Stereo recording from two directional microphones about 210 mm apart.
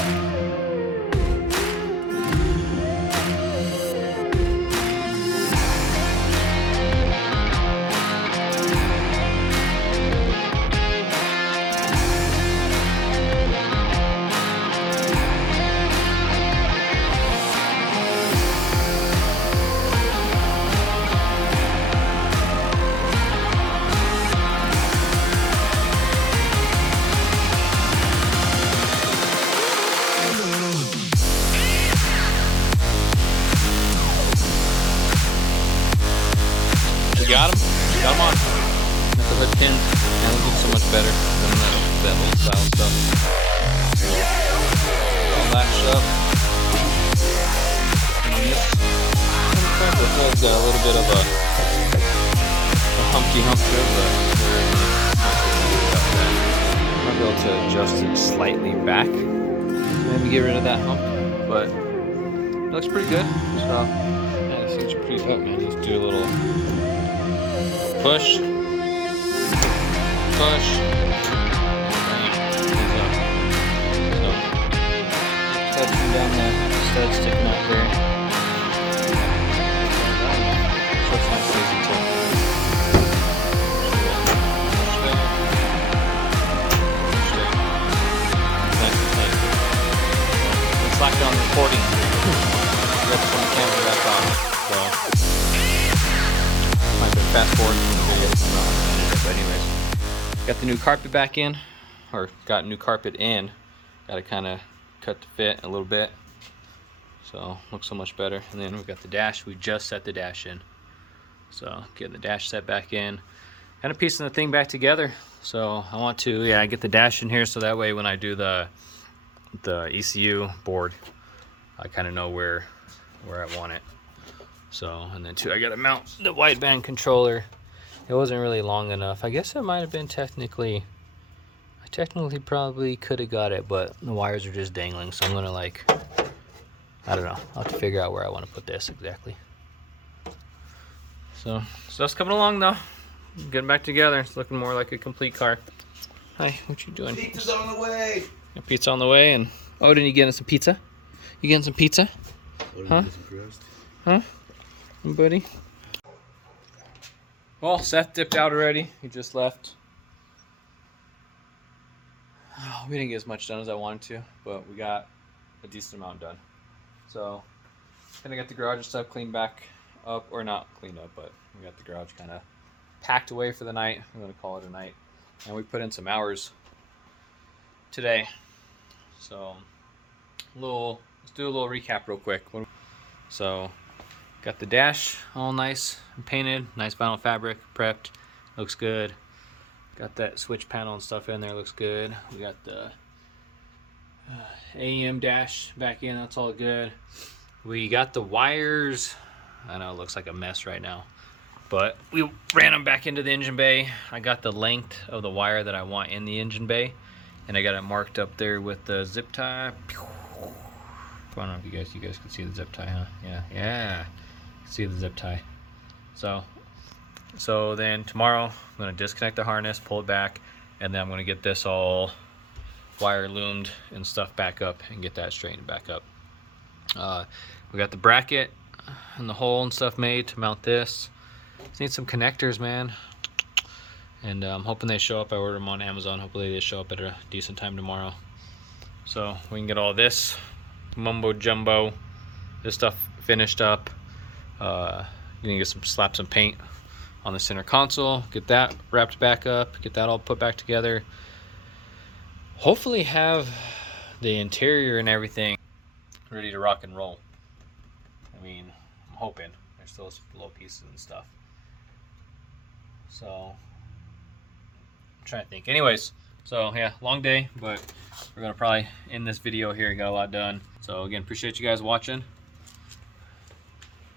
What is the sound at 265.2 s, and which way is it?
Speech, 10° left (ahead or behind).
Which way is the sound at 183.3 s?
5° left (ahead or behind).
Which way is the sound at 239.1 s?
10° left (ahead or behind).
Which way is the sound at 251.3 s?
25° left (ahead or behind).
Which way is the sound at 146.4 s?
40° left (ahead or behind).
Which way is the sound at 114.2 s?
10° left (ahead or behind).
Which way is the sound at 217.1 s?
10° left (ahead or behind).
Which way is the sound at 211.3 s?
10° left (ahead or behind).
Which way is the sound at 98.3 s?
Centre (ahead or behind).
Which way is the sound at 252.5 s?
30° left (ahead or behind).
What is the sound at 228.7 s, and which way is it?
Speech, 10° left (ahead or behind).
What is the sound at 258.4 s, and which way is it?
Speech, 5° left (ahead or behind).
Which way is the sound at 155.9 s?
10° left (ahead or behind).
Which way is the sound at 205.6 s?
5° left (ahead or behind).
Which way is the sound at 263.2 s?
10° left (ahead or behind).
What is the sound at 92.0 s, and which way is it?
Music, centre (ahead or behind).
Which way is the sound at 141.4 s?
5° left (ahead or behind).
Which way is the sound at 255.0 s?
10° left (ahead or behind).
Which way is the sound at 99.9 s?
Centre (ahead or behind).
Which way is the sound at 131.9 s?
20° left (ahead or behind).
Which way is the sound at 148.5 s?
30° left (ahead or behind).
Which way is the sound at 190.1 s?
15° right (ahead or behind).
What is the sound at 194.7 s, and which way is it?
Speech, 25° right (ahead or behind).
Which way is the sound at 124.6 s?
30° left (ahead or behind).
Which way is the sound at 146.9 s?
25° left (ahead or behind).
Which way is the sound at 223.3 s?
5° left (ahead or behind).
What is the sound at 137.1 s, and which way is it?
Speech, 5° left (ahead or behind).